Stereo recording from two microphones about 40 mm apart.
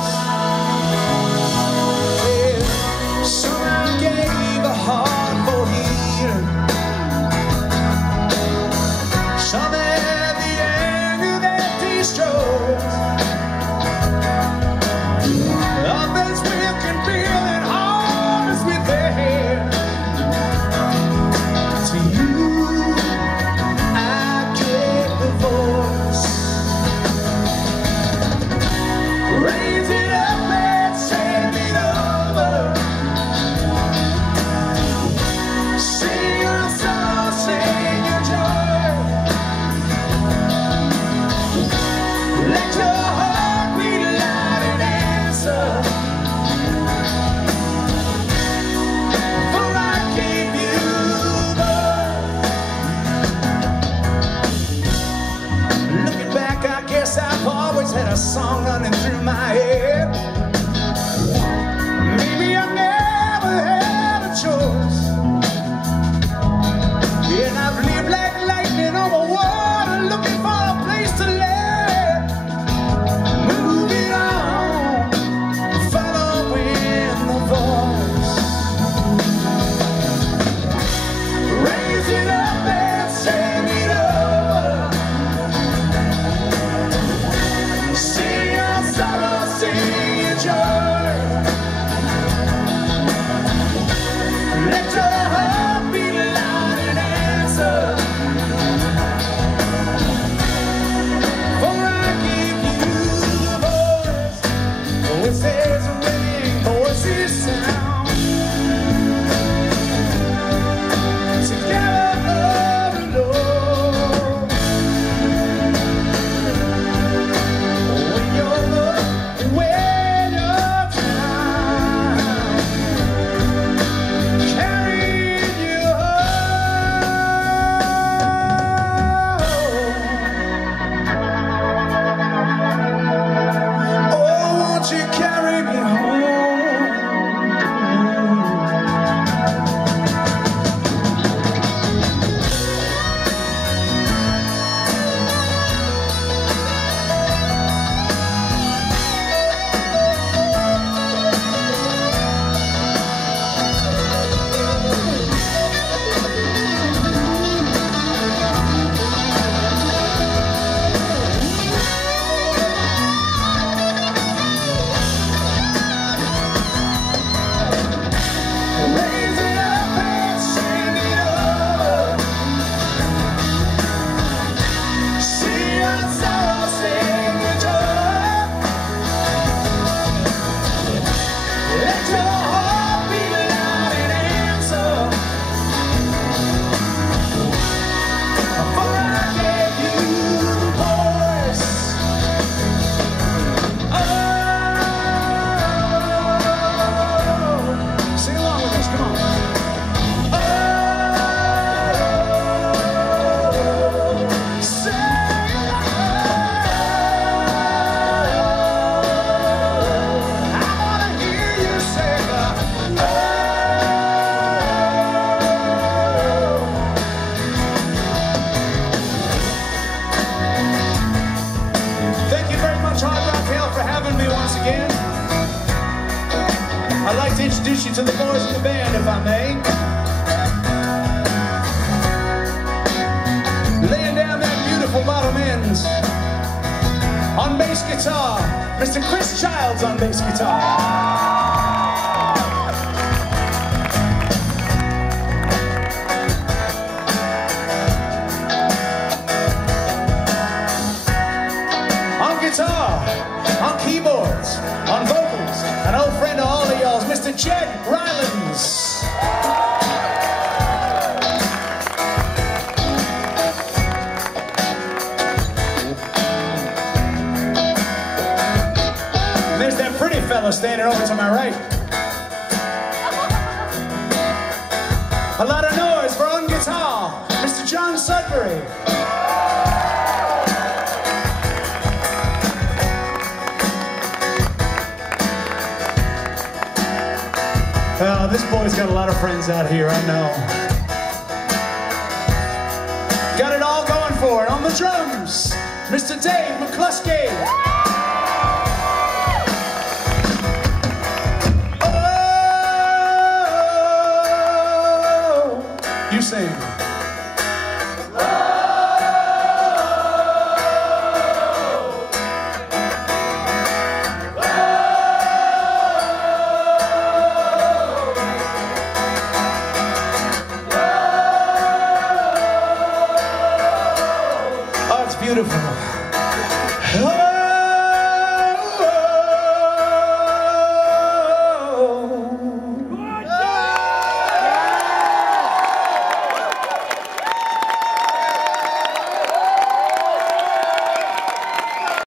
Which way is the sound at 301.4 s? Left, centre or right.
Centre.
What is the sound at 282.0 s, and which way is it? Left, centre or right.
Music, left.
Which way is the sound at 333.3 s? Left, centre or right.
Centre.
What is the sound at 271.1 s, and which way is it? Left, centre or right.
Speech, centre.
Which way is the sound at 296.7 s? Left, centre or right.
Centre.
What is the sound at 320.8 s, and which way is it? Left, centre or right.
Music, centre.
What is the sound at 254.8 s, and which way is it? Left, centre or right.
Music, centre.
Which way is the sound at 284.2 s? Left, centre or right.
Centre.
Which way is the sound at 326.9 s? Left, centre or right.
Centre.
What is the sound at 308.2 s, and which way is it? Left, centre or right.
Music, left.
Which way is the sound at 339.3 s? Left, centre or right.
Centre.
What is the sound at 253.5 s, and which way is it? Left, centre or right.
Speech, centre.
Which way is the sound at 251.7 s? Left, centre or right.
Centre.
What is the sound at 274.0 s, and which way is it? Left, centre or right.
Music, centre.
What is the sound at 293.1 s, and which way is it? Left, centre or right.
Music, centre.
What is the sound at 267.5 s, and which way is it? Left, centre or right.
Music, left.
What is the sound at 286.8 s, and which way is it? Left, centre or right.
Music, centre.